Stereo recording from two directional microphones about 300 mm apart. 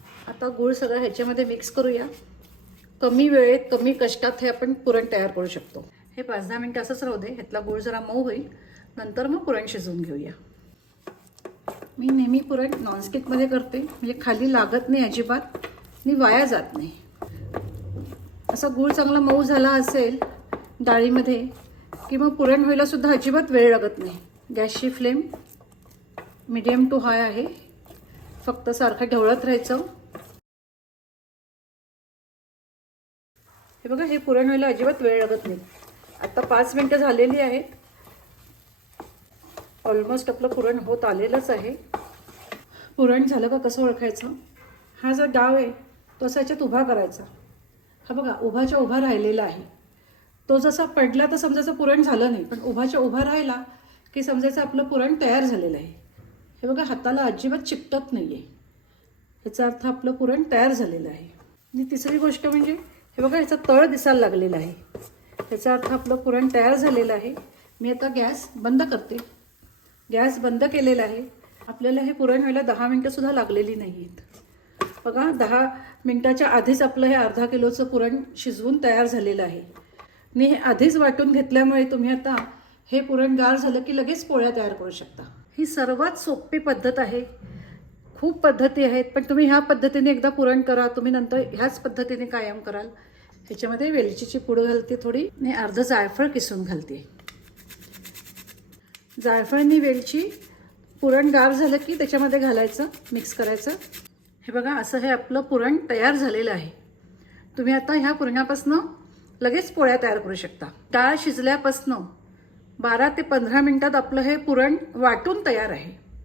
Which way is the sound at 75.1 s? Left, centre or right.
Right.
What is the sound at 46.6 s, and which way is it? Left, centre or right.
A woman's voice, right.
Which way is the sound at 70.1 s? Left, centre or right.
Right.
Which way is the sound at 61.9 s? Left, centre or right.
Right.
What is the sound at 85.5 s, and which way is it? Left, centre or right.
A woman's voice, centre.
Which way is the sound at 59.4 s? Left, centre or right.
Right.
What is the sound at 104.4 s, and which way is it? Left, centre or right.
A woman's voice, centre.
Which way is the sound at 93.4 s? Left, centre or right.
Centre.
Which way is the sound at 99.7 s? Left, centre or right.
Centre.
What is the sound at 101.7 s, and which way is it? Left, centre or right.
A woman's voice, centre.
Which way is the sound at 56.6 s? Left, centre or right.
Right.